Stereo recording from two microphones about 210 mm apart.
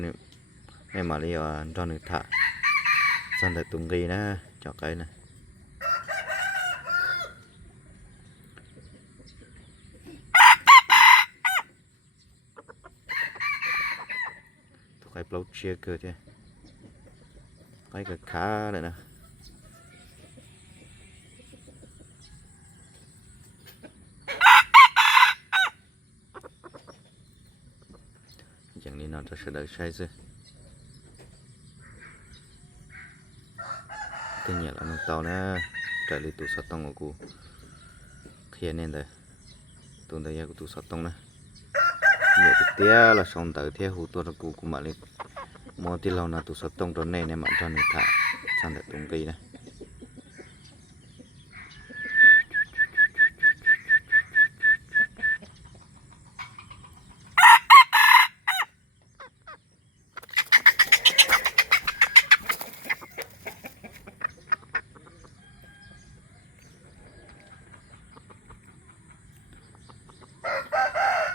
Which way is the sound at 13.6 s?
30° right (ahead or behind).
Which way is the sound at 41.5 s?
55° right (ahead or behind).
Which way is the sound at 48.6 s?
5° left (ahead or behind).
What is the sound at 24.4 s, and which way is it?
Chicken, centre (ahead or behind).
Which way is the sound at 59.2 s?
20° right (ahead or behind).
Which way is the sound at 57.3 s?
10° left (ahead or behind).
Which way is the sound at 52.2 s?
10° left (ahead or behind).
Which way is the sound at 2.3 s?
35° right (ahead or behind).